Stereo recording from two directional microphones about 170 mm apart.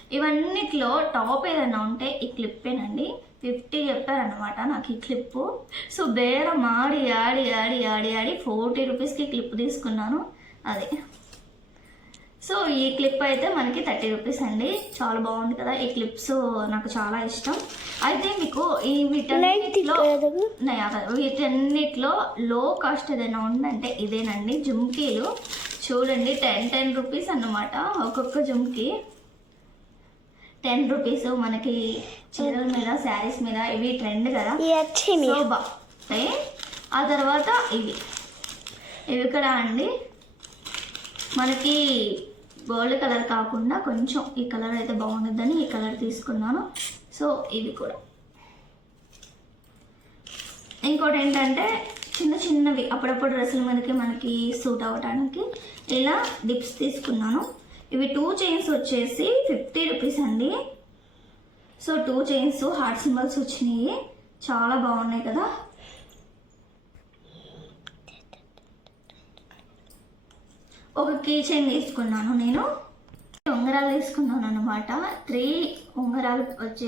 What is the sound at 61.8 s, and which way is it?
A woman's voice, 20° right (ahead or behind).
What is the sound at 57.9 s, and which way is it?
A woman's voice, 10° right (ahead or behind).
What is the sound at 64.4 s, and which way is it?
A woman's voice, 15° right (ahead or behind).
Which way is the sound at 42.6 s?
10° right (ahead or behind).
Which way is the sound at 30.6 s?
10° right (ahead or behind).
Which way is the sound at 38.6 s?
10° right (ahead or behind).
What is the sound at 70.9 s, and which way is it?
A woman's voice, 10° right (ahead or behind).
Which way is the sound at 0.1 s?
5° right (ahead or behind).